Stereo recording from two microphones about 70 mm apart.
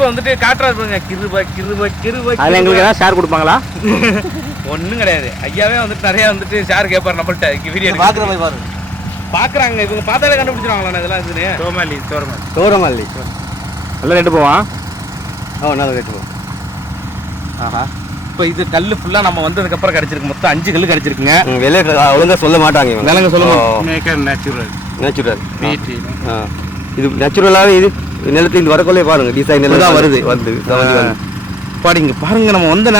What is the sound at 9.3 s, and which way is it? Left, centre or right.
Speech, left.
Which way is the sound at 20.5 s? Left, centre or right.
Right.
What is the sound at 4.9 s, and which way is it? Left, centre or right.
Speech, left.